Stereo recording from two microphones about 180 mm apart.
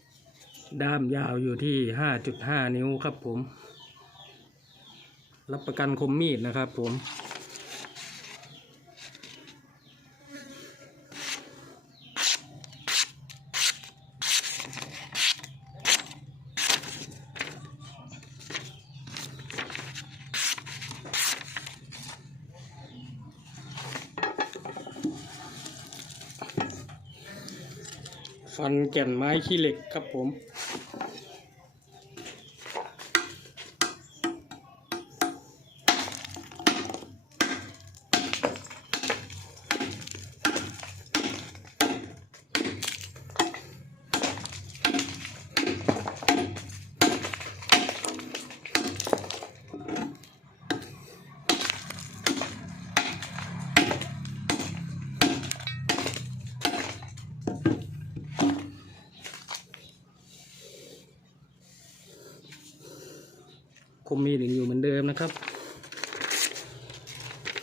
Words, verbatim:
ด้ามยาวอยู่ที่ ห้าจุดห้า นิ้วครับผมรับประกันคมมีดนะครับผมฟันแก่นไม้ขี้เหล็กครับผมคมมีดอยู่เหมือนเดิมนะครับ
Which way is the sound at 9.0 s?
Centre (ahead or behind).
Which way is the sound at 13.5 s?
5° right (ahead or behind).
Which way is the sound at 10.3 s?
65° right (ahead or behind).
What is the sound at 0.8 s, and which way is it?
Speech, 15° right (ahead or behind).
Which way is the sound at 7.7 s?
Centre (ahead or behind).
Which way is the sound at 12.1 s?
5° right (ahead or behind).